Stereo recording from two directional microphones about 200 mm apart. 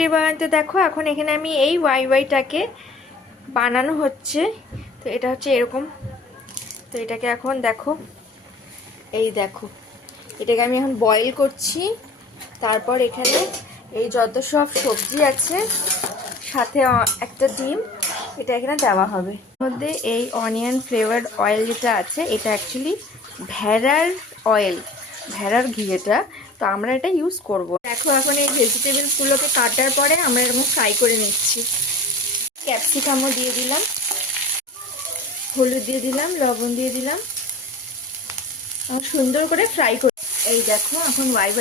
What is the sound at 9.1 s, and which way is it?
A woman's voice, 20° left (ahead or behind).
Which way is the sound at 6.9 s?
5° right (ahead or behind).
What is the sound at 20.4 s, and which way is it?
A woman's voice, centre (ahead or behind).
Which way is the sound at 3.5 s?
Centre (ahead or behind).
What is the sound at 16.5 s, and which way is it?
A woman's voice, 5° left (ahead or behind).